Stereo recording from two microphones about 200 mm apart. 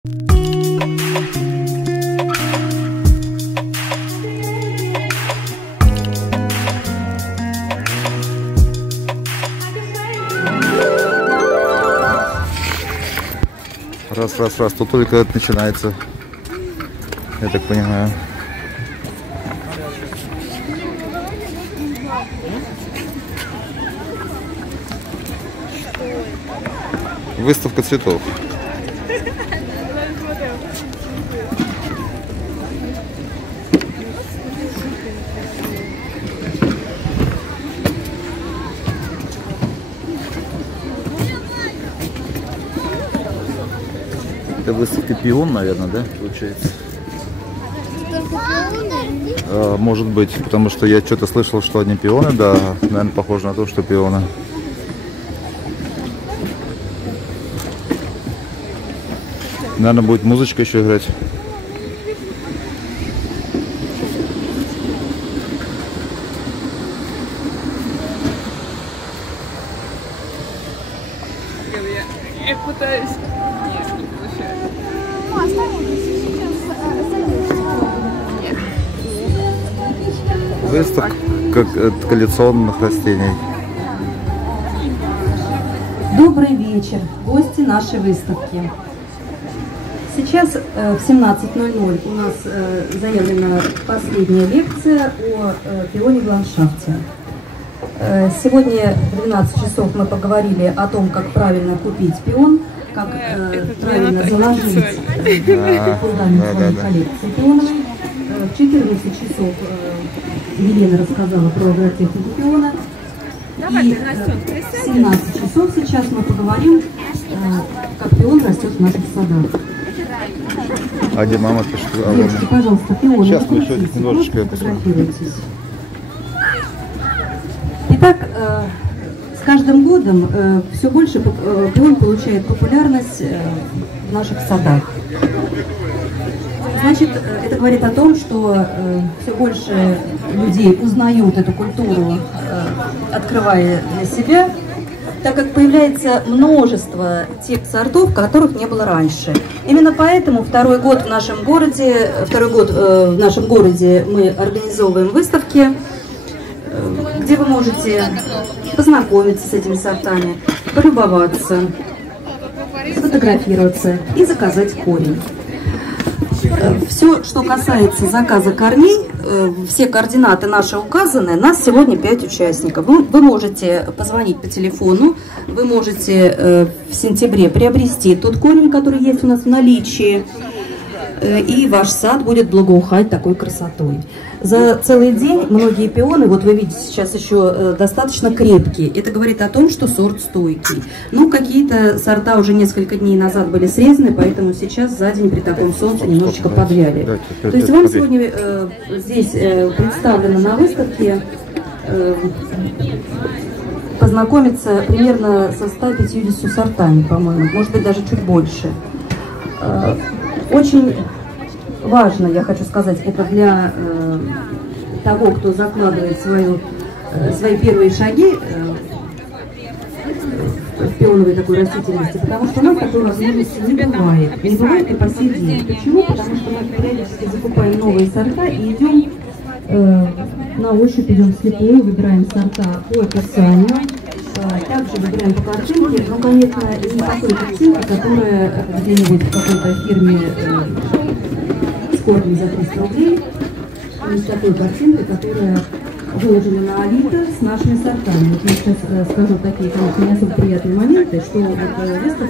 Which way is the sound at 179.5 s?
35° left (ahead or behind).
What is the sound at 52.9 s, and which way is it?
A man's voice, centre (ahead or behind).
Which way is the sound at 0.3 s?
Centre (ahead or behind).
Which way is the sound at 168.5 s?
50° right (ahead or behind).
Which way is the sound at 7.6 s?
Centre (ahead or behind).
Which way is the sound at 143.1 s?
15° left (ahead or behind).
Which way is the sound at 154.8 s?
Centre (ahead or behind).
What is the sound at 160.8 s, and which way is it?
A woman's voice, 5° right (ahead or behind).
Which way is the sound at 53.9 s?
15° left (ahead or behind).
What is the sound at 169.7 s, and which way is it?
A woman's voice, 20° right (ahead or behind).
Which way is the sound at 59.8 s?
30° left (ahead or behind).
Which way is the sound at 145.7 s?
25° left (ahead or behind).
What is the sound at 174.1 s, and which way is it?
A woman's voice, 45° right (ahead or behind).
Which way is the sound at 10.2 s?
Centre (ahead or behind).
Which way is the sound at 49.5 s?
20° left (ahead or behind).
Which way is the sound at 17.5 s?
15° left (ahead or behind).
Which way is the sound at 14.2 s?
15° left (ahead or behind).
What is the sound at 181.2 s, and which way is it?
Speech, 35° left (ahead or behind).